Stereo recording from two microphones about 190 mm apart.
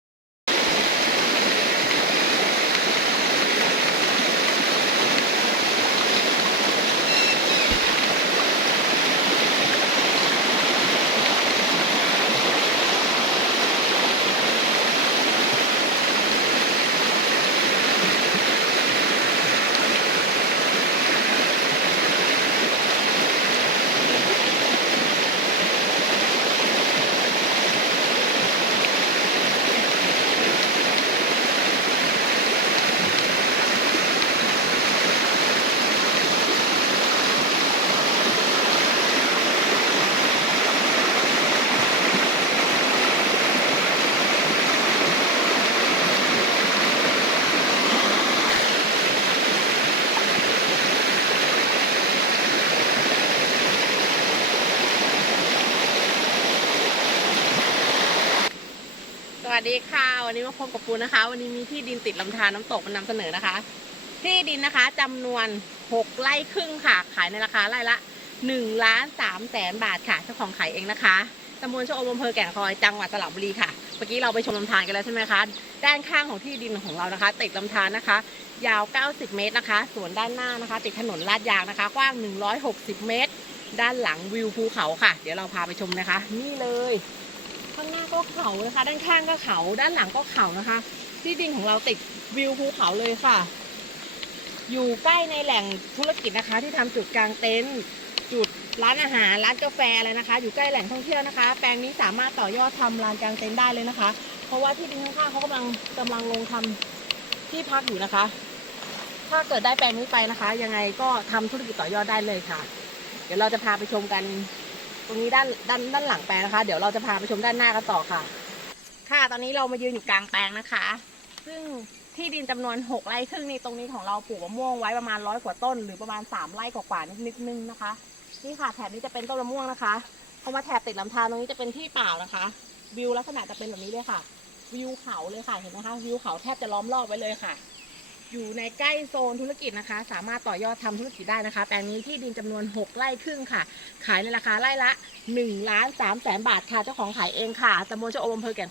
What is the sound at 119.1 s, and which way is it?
Speech, 15° left (ahead or behind).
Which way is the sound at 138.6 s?
50° right (ahead or behind).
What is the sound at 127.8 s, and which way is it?
Speech, 10° right (ahead or behind).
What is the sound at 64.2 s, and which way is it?
Speech, 5° right (ahead or behind).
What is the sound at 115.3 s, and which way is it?
Speech, 15° right (ahead or behind).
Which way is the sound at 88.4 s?
35° right (ahead or behind).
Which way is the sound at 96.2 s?
45° right (ahead or behind).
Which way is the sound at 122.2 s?
10° right (ahead or behind).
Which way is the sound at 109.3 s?
25° right (ahead or behind).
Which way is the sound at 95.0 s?
35° right (ahead or behind).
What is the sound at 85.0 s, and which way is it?
Speech, centre (ahead or behind).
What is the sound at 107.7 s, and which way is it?
Speech, 25° right (ahead or behind).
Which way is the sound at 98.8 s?
40° right (ahead or behind).